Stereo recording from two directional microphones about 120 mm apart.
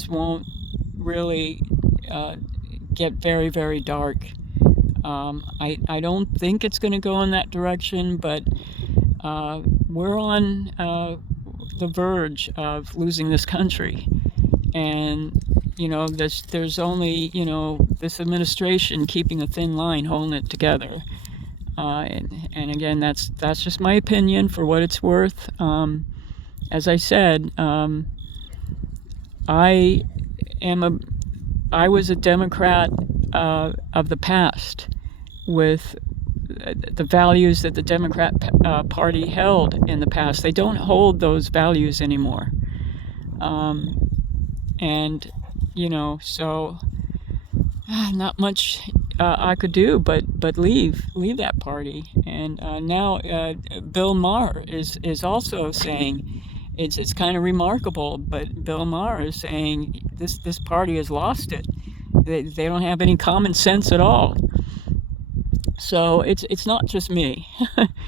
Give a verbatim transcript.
won't really uh, get very, very dark. Um, I, I don't think it's going to go in that direction, but uh, we're on uh, the verge of losing this country. And, you know, there's, there's only, you know, this administration keeping a thin line, holding it together. Uh, and, and again, that's that's just my opinion for what it's worth. Um, as I said, um, I am a, I was a Democrat uh, of the past, with the values that the Democrat uh, Party held in the past. They don't hold those values anymore. Um, and, you know, so uh, not much uh, I could do but but leave leave that party. And uh, now uh, Bill Maher is, is also saying, it's it's kind of remarkable, but Bill Maher is saying this, this party has lost it. They, they don't have any common sense at all. So it's it's not just me.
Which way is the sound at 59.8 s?
55° right (ahead or behind).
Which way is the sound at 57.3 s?
5° left (ahead or behind).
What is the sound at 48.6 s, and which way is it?
Speech, 45° right (ahead or behind).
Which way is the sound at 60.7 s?
Centre (ahead or behind).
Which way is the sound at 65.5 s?
45° right (ahead or behind).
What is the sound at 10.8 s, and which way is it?
Speech, 55° right (ahead or behind).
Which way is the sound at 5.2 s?
50° right (ahead or behind).